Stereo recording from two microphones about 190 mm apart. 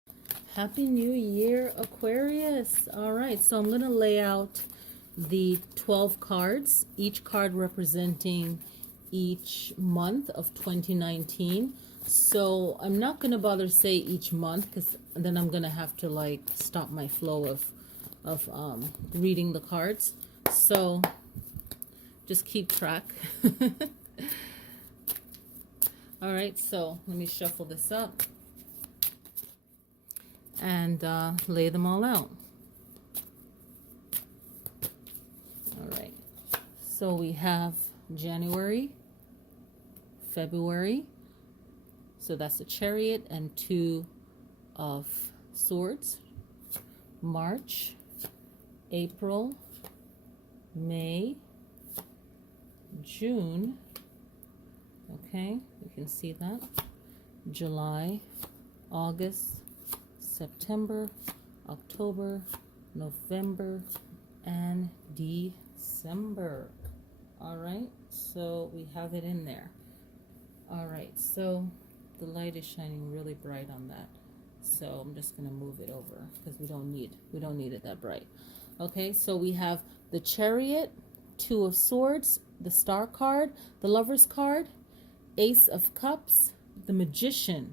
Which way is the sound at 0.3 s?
30° right (ahead or behind).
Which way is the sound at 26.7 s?
25° right (ahead or behind).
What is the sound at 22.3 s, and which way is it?
Speech, 40° right (ahead or behind).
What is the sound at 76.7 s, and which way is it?
A woman's voice, 25° right (ahead or behind).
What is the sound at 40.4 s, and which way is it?
A woman's voice, 40° right (ahead or behind).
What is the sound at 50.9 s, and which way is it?
Speech, 45° right (ahead or behind).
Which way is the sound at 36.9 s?
40° right (ahead or behind).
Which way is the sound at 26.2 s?
40° right (ahead or behind).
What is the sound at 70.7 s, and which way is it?
A woman's voice, 45° right (ahead or behind).